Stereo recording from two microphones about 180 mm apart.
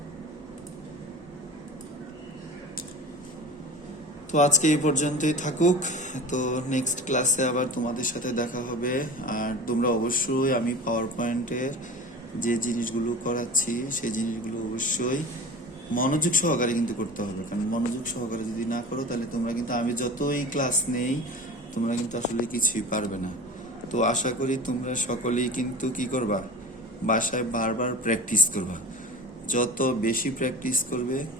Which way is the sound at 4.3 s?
45° left (ahead or behind).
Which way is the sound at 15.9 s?
50° left (ahead or behind).